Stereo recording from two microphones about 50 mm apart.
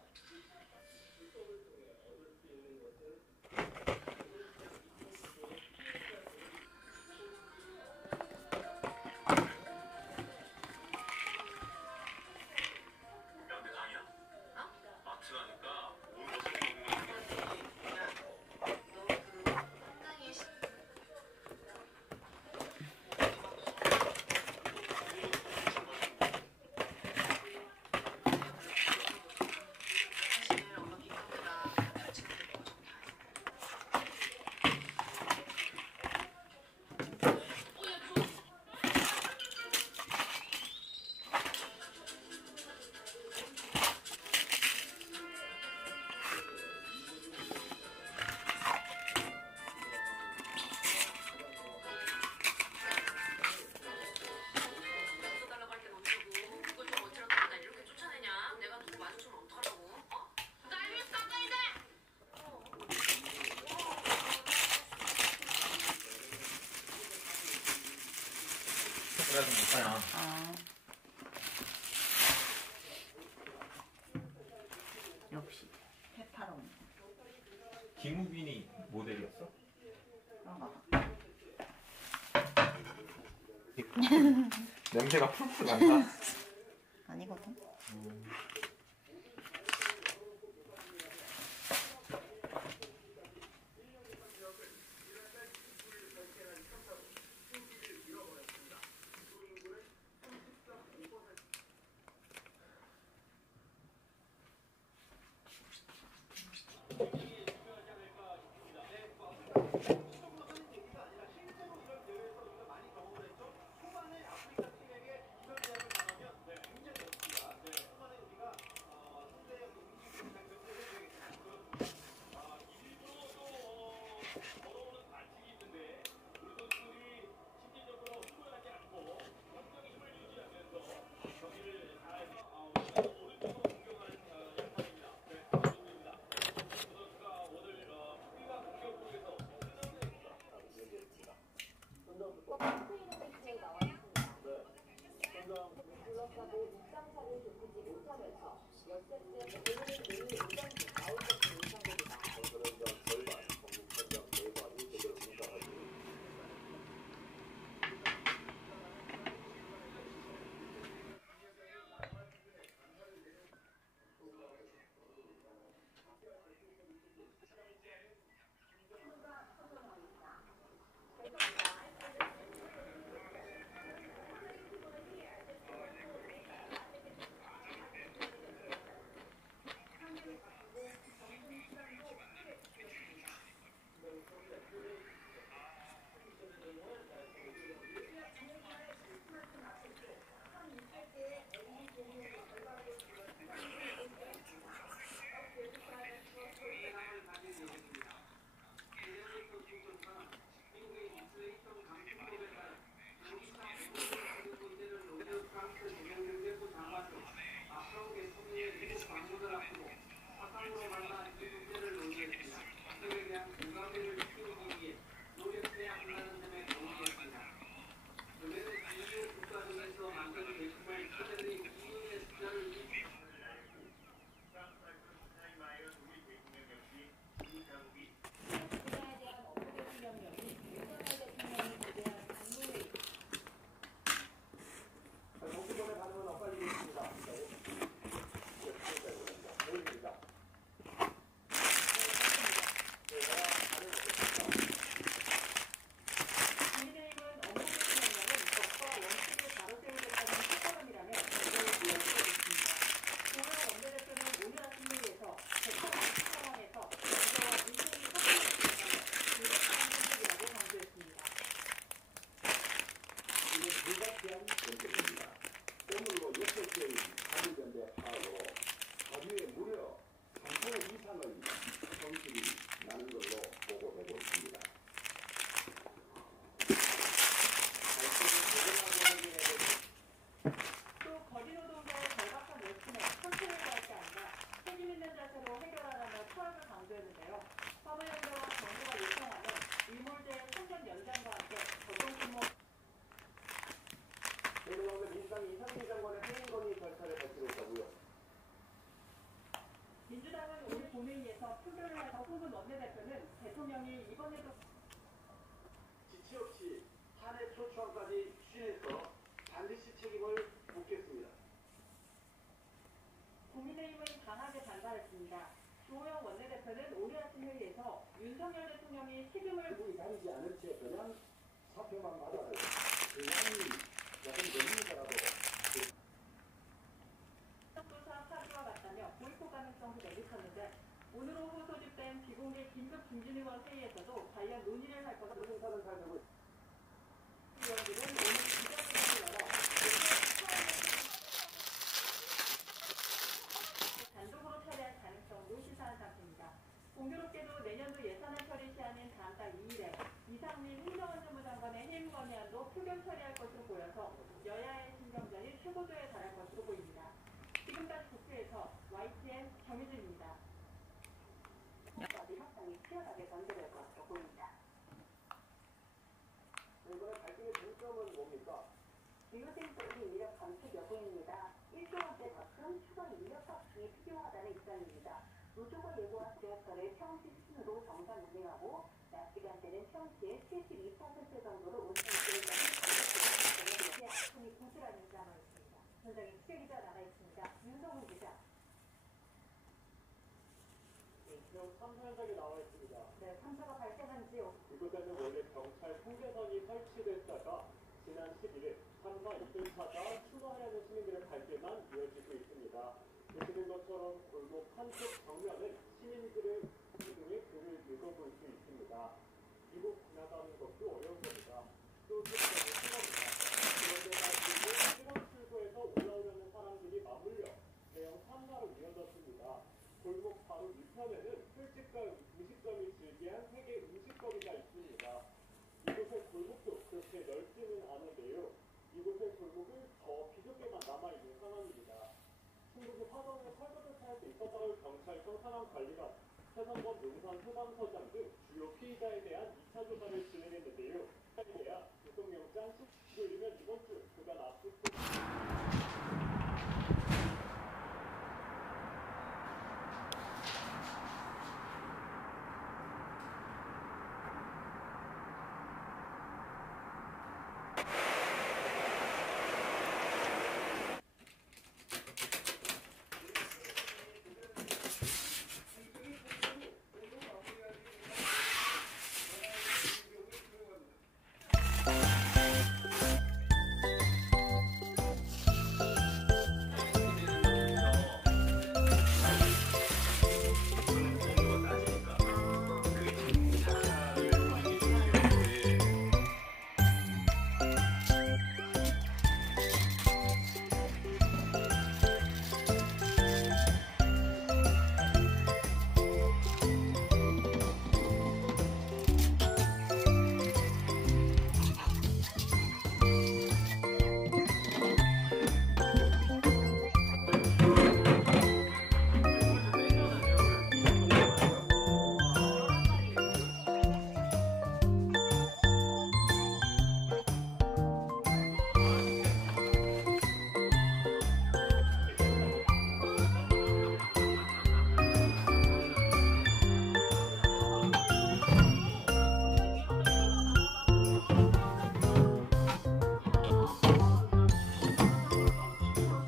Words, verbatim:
그래 좀 못하냐. 어. 역시 페파로니. 김우빈이 모델이었어? 어. 냄새가 풀풀 난다. 아니거든. 음. 민주당은 오늘 본회의에서 표결을 해서 홍문 원내대표는 대통령이 이번에도 지체 없이 탄핵 초청까지 추진해서 반드시 책임을 묻겠습니다. 국민의힘은 강하게 반발했습니다. 주호영 원내대표는 오늘 아침 회의에서 윤석열 대통령이 책임을 묻지 다니지 않은 채 그냥 사표만 받아서 그냥이 조금 넘는다라도 수사 사주와 같다며 보이콧 가능성도 내비쳤는데 오늘 오후 소집된 비공개 긴급 중진의원 회의에서도 관련 논의를 할 것으로 의원들은 오늘 기자회견을 열어 단독으로 처리할 가능성도 시사한 상태입니다. 공교롭게도 내년도 예산안 처리 시한인 다음 달 이 일에 이상민 행정안전부 장관의 해임 건의안도 표결 처리할 것으로 보여서 여야의 신경전이 최고조에 달할 것으로 보입니다. 지금까지 국회에서 와이티엔 정유진입니다. 합당이 치열하게 전개될 것으로 보입니다. 이번에 발표의 중점은 뭡니까? 주요생적인 인력 감축 여부입니다. 일 조 원대 각종 추가 인력 확충이 필요하다는 입장입니다. 노조가 예고한 지하철의 평시 수준으로 정상 운행하고 낮 시간대는 평시의 칠십이 퍼센트 정도로 운행 계획까지 전개되어 아픔이 고스란히 남아있습니다. 현장에 취재기자 나가있습니다. 윤성훈 기자. 네, 지금 탐사 현장에 나와 있습니다. 네, 탐사가 발생한 지 이곳에는 원래 경찰 통제선이 설치됐다가 지난 십일 일 탐사 이 차가 추가하려는 시민들의 발길만 이어지고 있습니다. 보시는 것처럼 골목 한쪽 정면은 시민들의 등에 글을 읽어볼 수 있습니다. 이곳 지나가는 것도 어려운 겁니다. 또 출구는 심합니다. 그런데 나중에 시간 출구에서 올라오려는 사람들이 맞물려 대형 참사로 이어졌습니다. 골목 바로 위편에는 술집과 음식점이 즐비한 세계 음식거리가 있습니다. 이곳의 골목도 그렇게 넓지는 않은데요. 이곳의 골목은 더 비좁게만 남아있는 상황입니다. 충북의 화성에 설거지를 할 수 있었다고 경찰청 상황관리관, 최성범 용산 소방서장 등 주요 피의자에 대한 이 차 조사를 진행했는데요. 대한 구속영장 시효일이면 이번 주 주간 압수수색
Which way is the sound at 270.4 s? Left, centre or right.
Centre.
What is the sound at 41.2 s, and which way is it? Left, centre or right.
Music, centre.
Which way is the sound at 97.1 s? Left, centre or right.
Centre.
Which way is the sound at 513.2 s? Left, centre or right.
Centre.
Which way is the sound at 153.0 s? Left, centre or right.
Centre.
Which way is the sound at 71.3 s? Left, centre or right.
Right.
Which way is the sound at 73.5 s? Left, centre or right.
Centre.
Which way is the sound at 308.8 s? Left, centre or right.
Centre.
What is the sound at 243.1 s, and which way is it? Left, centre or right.
Crumpling, centre.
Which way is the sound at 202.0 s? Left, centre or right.
Centre.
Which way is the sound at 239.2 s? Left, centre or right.
Centre.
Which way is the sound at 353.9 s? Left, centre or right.
Centre.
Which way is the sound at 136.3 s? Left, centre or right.
Left.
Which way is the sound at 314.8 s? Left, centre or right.
Centre.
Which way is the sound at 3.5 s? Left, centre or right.
Centre.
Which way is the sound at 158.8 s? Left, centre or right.
Centre.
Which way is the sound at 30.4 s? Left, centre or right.
Centre.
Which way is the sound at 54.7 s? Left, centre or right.
Centre.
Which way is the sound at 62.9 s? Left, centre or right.
Centre.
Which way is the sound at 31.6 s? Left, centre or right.
Right.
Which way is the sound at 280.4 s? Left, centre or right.
Centre.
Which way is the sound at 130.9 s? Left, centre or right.
Centre.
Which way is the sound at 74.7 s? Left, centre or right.
Centre.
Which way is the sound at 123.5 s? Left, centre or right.
Centre.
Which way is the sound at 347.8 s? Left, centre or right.
Centre.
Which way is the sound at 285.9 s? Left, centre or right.
Centre.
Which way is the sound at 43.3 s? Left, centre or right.
Centre.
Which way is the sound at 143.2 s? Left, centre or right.
Centre.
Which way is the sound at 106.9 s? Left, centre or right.
Centre.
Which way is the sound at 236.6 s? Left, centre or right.
Centre.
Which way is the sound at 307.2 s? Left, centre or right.
Right.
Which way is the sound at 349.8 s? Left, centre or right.
Centre.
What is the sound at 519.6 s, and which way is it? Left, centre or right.
Music, centre.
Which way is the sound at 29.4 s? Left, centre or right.
Centre.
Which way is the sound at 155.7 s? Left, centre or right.
Centre.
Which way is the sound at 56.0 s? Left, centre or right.
Centre.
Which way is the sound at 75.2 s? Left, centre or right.
Centre.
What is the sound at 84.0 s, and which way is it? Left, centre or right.
Speech, centre.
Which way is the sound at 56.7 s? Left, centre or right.
Centre.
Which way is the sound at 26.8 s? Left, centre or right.
Centre.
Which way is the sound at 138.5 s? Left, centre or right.
Centre.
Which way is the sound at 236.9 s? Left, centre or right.
Centre.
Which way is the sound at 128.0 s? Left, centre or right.
Centre.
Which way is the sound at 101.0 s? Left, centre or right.
Centre.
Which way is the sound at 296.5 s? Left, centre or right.
Centre.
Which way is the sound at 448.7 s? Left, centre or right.
Centre.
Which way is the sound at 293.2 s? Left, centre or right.
Centre.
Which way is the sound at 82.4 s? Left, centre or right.
Centre.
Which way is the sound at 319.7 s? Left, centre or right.
Centre.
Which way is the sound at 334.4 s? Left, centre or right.
Centre.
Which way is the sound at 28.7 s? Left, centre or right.
Centre.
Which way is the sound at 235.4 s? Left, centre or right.
Centre.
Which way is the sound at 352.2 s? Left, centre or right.
Centre.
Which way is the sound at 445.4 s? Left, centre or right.
Centre.